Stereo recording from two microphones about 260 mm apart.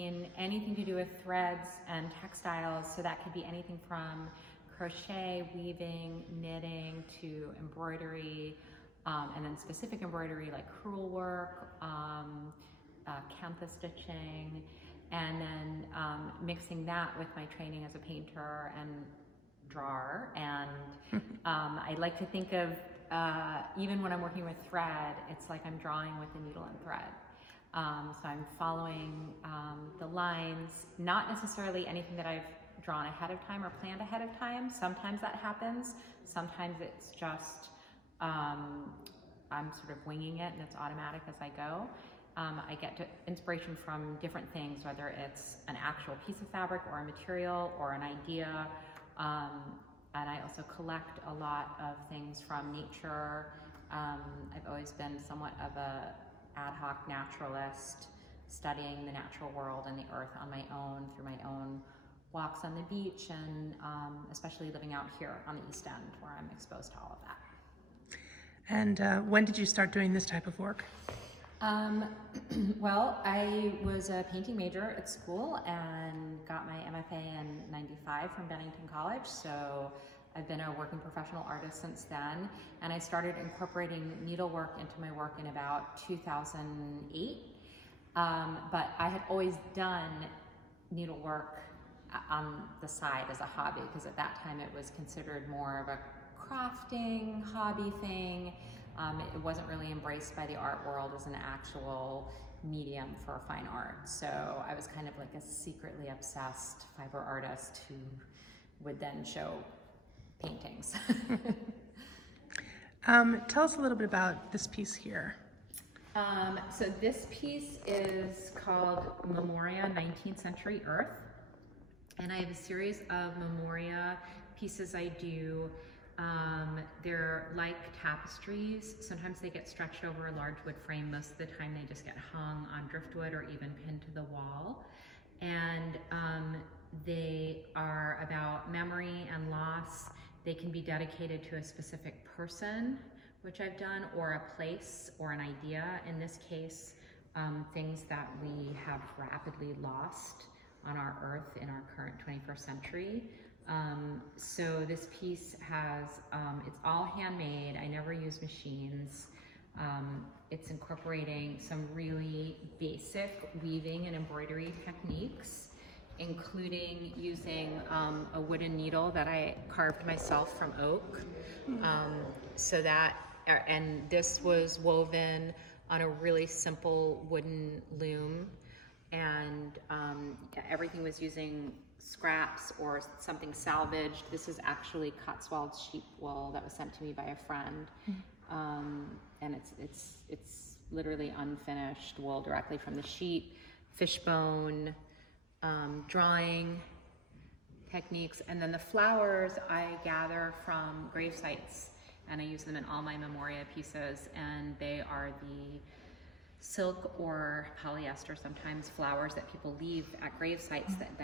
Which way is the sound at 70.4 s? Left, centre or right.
Centre.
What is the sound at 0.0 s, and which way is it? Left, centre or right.
A woman's voice, centre.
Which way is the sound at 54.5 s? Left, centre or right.
Centre.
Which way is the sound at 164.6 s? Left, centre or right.
Right.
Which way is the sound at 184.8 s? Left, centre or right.
Right.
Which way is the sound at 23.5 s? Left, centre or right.
Centre.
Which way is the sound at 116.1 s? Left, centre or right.
Right.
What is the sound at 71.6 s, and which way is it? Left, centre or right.
A woman's voice, centre.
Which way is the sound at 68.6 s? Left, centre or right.
Centre.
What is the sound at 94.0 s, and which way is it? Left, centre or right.
A woman's voice, centre.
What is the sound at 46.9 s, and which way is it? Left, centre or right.
A woman's voice, centre.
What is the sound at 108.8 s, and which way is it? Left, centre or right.
A woman's voice, centre.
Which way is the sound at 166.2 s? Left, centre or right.
Right.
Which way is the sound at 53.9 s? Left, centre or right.
Centre.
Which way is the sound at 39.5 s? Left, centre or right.
Centre.